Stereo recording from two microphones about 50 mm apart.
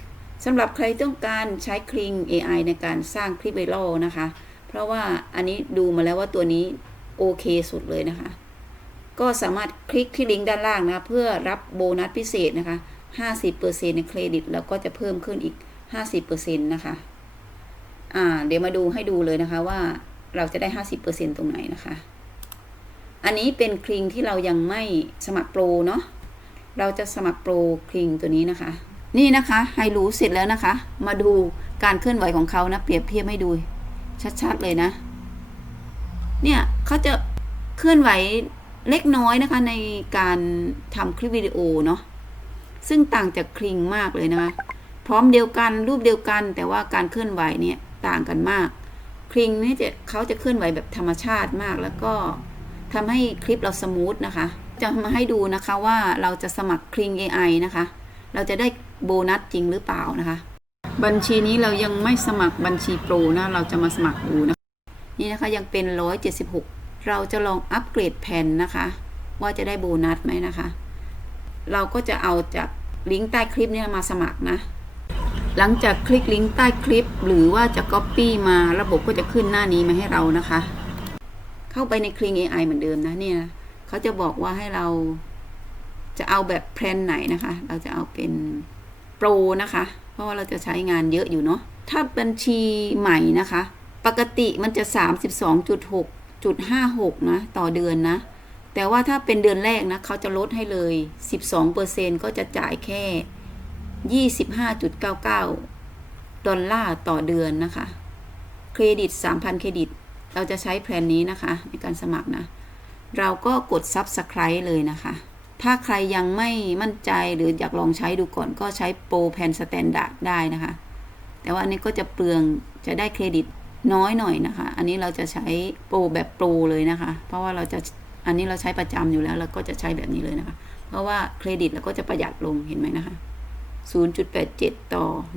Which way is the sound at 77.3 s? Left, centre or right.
Centre.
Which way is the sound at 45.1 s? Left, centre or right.
Centre.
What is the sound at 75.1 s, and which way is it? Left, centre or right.
Bow-wow, centre.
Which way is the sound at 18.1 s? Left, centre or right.
Centre.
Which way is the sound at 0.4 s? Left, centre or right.
Centre.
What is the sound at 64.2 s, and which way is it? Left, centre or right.
A woman's voice, centre.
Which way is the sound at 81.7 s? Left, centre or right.
Centre.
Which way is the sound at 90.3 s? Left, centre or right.
Centre.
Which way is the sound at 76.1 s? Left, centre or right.
Centre.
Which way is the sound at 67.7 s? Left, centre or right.
Centre.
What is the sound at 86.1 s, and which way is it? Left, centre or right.
A woman's voice, centre.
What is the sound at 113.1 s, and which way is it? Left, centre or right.
A woman's voice, centre.